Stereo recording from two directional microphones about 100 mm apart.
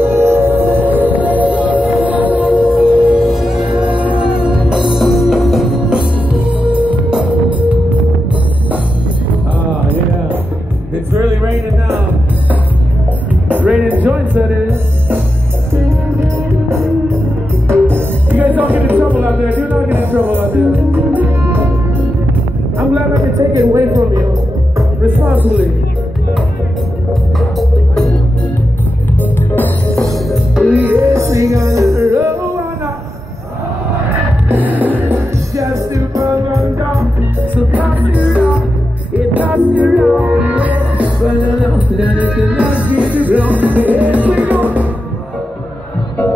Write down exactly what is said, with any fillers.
It's really raining now. Raining joints, that is. You guys don't get in trouble out there. Do not get in trouble out there. I'm glad I can take it away from you responsibly. Yes, we gotta roll on up. Just to run on down. So pass it around. It pass it around. But no, no, no, no, no, no, no, no, no, no, no, no, no, no, no, no, no,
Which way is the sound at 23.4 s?
35° right (ahead or behind).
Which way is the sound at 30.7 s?
20° right (ahead or behind).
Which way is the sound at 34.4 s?
20° right (ahead or behind).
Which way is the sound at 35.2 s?
35° right (ahead or behind).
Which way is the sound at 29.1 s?
20° left (ahead or behind).